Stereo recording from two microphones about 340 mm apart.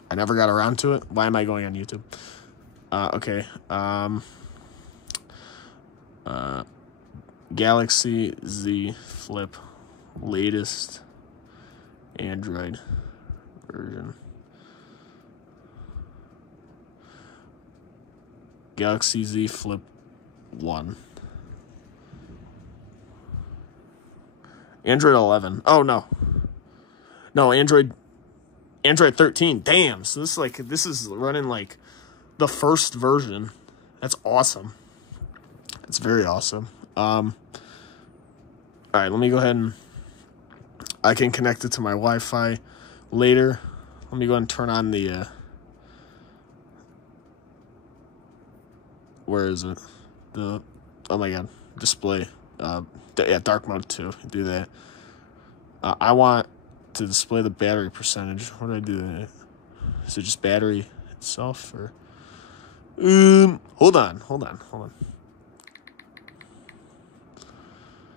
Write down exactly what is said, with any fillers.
I never got around to it. Why am I going on YouTube? Uh, okay. Um, uh, Galaxy Z Flip, latest Android version. Galaxy Z Flip one. Android eleven. Oh, no. No, Android Android thirteen. Damn. So this is like this is running like the first version. That's awesome. It's very awesome. Um All right, let me go ahead and I can connect it to my Wi-Fi later. Let me go ahead and turn on the uh where is it? The oh my god, display. Uh yeah, dark mode two. Do that. Uh, I want to display the battery percentage. What do I do? Is it just battery itself or um hold on, hold on, hold on.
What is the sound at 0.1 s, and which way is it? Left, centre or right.
Speech, centre.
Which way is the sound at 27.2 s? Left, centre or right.
Centre.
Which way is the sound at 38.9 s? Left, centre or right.
Centre.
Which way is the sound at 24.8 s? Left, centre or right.
Centre.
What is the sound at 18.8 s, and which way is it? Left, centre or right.
Speech, centre.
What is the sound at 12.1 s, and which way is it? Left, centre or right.
Speech, centre.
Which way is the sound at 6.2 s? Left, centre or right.
Centre.